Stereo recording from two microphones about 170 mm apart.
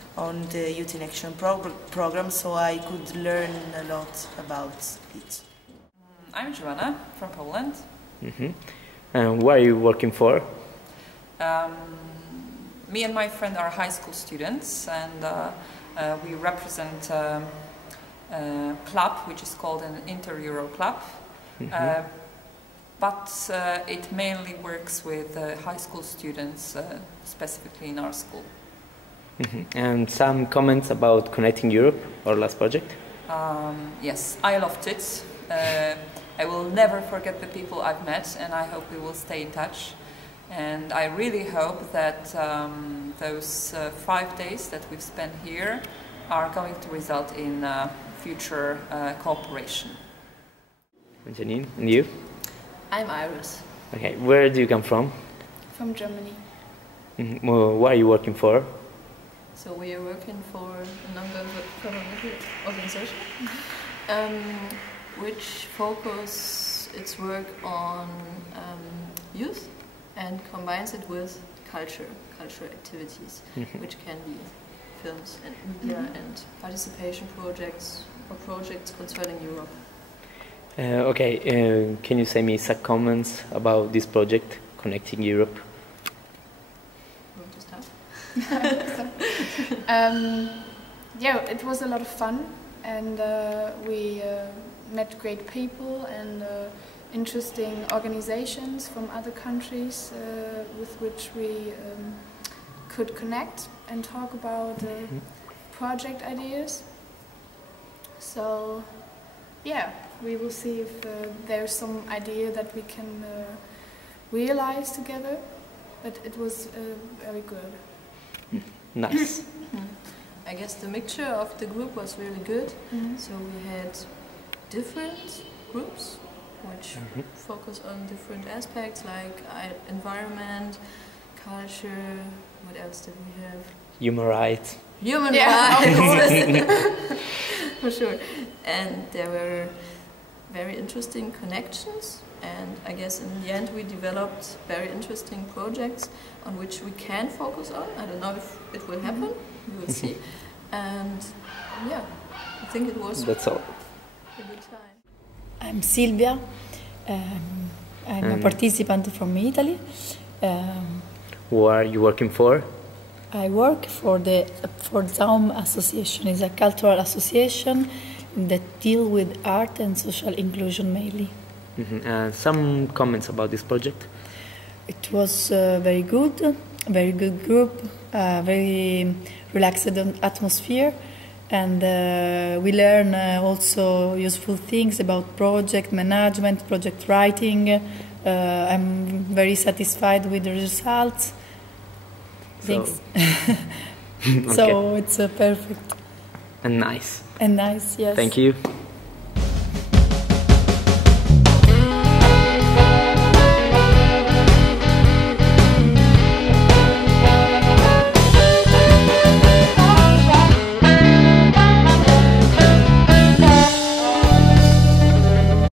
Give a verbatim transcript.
on the Youth in Action prog program, so I could learn a lot about it. I'm Joanna from Poland. Mm-hmm. And what are you working for? Um, me and my friend are high school students, and uh, uh, we represent uh, a club which is called an Inter-Euro Club. Mm-hmm. uh, but uh, it mainly works with uh, high school students, uh, specifically in our school. Mm-hmm. And some comments about Connecting Europe, our last project? Um, yes, I loved it. Uh, I will never forget the people I've met, and I hope we will stay in touch. And I really hope that um, those uh, five days that we've spent here are going to result in uh, future uh, cooperation. And Janine, and you? I'm Iris. Okay, where do you come from? From Germany. Mm-hmm. Well, what are you working for? So we are working for a non-governmental organization, um, which focus its work on um, youth and combines it with culture, cultural activities, mm-hmm. which can be films and media mm-hmm. and participation projects or projects concerning Europe. Uh, okay, uh, can you say me some comments about this project, Connecting Europe? You want to start? um, yeah, it was a lot of fun, and uh, we uh, met great people and uh, interesting organizations from other countries uh, with which we um, could connect and talk about uh, mm-hmm. project ideas. So, yeah, we will see if uh, there's some idea that we can uh, realize together, but it was uh, very good. Nice. I guess the mixture of the group was really good. Mm-hmm. So we had different groups which mm-hmm. focus on different aspects like environment, culture, what else did we have? Human rights. Human yeah, rights! For sure. And there were very interesting connections, and I guess in the end we developed very interesting projects on which we can focus on. I don't know if it will happen, we will see. And yeah, I think it was That's all. a good time. I'm Silvia. Um, I'm um, a participant from Italy. Um, what are you working for? I work for the for Zaum Association. It's a cultural association that deal with art and social inclusion mainly. Mm-hmm. uh, some comments about this project? It was uh, very good, very good group, uh, very relaxed atmosphere, and uh, we learn uh, also useful things about project management, project writing. Uh, I'm very satisfied with the results. Thanks. So, okay. So it's uh, perfect. And nice. And nice, yes. Thank you.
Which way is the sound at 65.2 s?
Centre (ahead or behind).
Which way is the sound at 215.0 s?
Centre (ahead or behind).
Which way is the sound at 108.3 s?
Centre (ahead or behind).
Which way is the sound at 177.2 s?
50° left (ahead or behind).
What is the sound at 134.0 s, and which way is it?
A woman's voice, 5° left (ahead or behind).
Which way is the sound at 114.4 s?
Centre (ahead or behind).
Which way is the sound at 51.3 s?
5° left (ahead or behind).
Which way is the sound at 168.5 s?
Centre (ahead or behind).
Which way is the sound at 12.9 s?
Centre (ahead or behind).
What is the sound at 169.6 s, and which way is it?
A woman's voice, centre (ahead or behind).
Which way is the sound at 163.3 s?
35° left (ahead or behind).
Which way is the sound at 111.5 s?
Centre (ahead or behind).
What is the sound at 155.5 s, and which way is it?
A woman's voice, centre (ahead or behind).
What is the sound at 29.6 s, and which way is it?
Speech, 10° left (ahead or behind).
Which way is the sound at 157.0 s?
Centre (ahead or behind).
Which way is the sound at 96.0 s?
5° left (ahead or behind).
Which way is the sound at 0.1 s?
Centre (ahead or behind).